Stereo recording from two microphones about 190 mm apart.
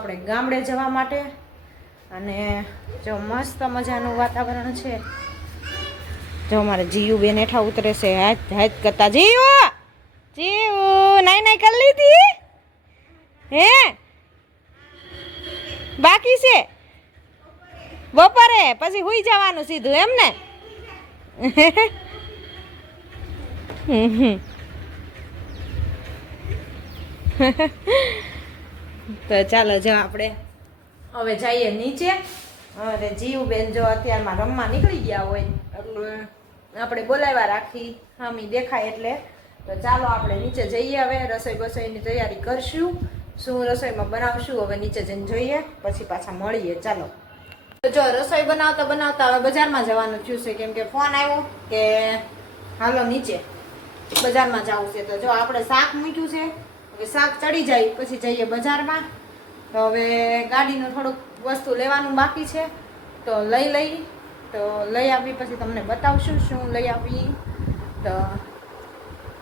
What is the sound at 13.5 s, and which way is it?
A woman's voice, 10° left (ahead or behind).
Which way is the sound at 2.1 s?
10° left (ahead or behind).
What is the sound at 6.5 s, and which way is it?
A woman's voice, 15° left (ahead or behind).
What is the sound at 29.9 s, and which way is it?
A woman's voice, 50° left (ahead or behind).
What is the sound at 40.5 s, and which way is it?
A woman's voice, centre (ahead or behind).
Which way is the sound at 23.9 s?
5° left (ahead or behind).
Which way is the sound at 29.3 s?
30° left (ahead or behind).